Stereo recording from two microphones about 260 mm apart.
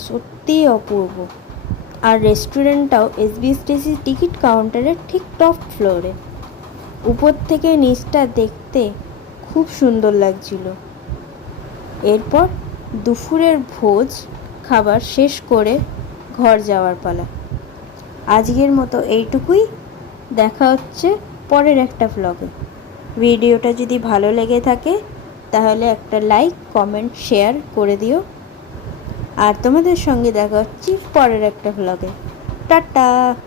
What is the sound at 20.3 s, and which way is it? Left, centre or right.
A woman's voice, left.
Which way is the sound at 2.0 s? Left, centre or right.
Left.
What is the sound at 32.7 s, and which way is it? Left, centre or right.
A woman's voice, left.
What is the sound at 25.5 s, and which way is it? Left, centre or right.
A woman's voice, left.